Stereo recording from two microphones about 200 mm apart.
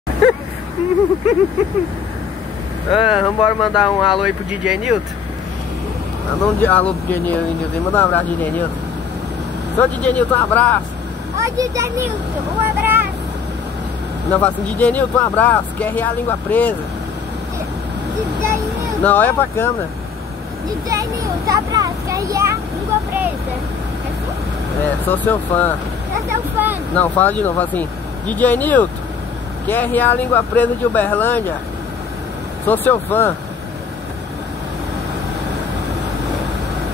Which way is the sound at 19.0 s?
10° left (ahead or behind).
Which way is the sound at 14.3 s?
5° left (ahead or behind).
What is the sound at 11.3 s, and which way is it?
Speech, 15° right (ahead or behind).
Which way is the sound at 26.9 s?
5° left (ahead or behind).